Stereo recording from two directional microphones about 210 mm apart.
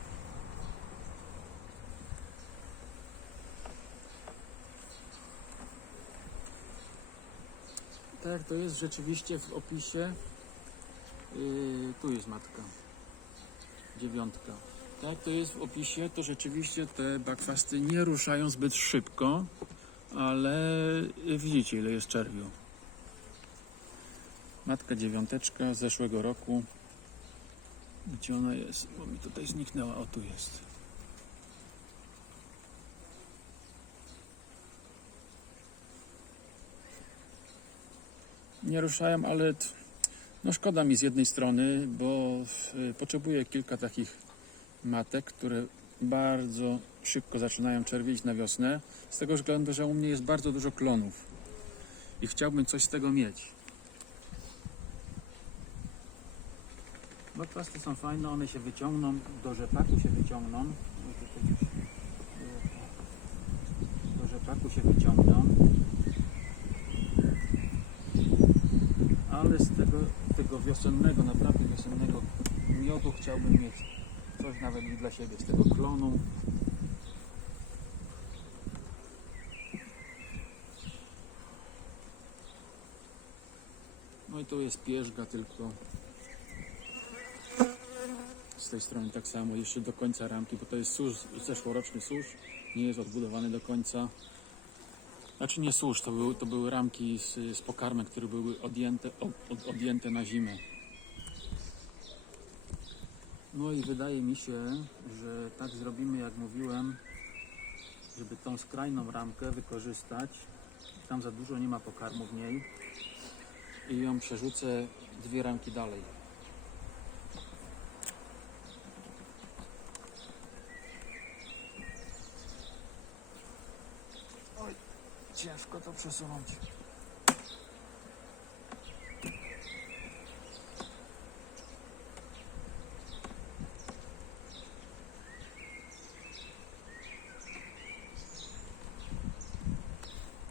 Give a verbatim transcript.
Tak, to jest rzeczywiście w opisie. Yy, tu jest matka. Dziewiątka. Tak, to jest w opisie, to rzeczywiście te bakwasty nie ruszają zbyt szybko, ale widzicie, ile jest czerwiu. Matka dziewiąteczka z zeszłego roku. Gdzie ona jest? Bo mi tutaj zniknęła. O, tu jest. Nie ruszają, ale no szkoda mi z jednej strony, bo potrzebuję kilka takich matek, które bardzo szybko zaczynają czerwieć na wiosnę, z tego względu, że u mnie jest bardzo dużo klonów i chciałbym coś z tego mieć. Bakwasty są fajne, one się wyciągną, do rzepaku się wyciągną, do rzepaku się wyciągną, ale z tego, tego wiosennego, naprawdę wiosennego miodu chciałbym mieć coś nawet i dla siebie, z tego klonu. No i tu jest pierzga tylko. Z tej strony tak samo, jeszcze do końca ramki, bo to jest susz, zeszłoroczny susz, nie jest odbudowany do końca. Znaczy nie susz, to były, to były ramki z, z pokarmem, które były odjęte, od, odjęte na zimę. No i wydaje mi się, że tak zrobimy, jak mówiłem, żeby tą skrajną ramkę wykorzystać. Tam za dużo nie ma pokarmu w niej i ją przerzucę dwie ramki dalej. Oj, ciężko to przesunąć.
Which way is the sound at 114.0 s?
25° right (ahead or behind).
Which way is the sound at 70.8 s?
25° right (ahead or behind).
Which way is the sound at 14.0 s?
25° right (ahead or behind).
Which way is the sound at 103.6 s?
25° right (ahead or behind).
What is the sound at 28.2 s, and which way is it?
Speech, 35° right (ahead or behind).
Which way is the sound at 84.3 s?
30° right (ahead or behind).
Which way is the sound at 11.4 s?
20° right (ahead or behind).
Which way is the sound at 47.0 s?
40° right (ahead or behind).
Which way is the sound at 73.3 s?
20° right (ahead or behind).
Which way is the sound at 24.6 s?
40° right (ahead or behind).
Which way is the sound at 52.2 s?
60° right (ahead or behind).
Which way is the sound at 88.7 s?
20° right (ahead or behind).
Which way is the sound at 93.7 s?
30° right (ahead or behind).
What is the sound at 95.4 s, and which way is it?
Speech, 25° right (ahead or behind).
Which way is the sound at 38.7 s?
40° right (ahead or behind).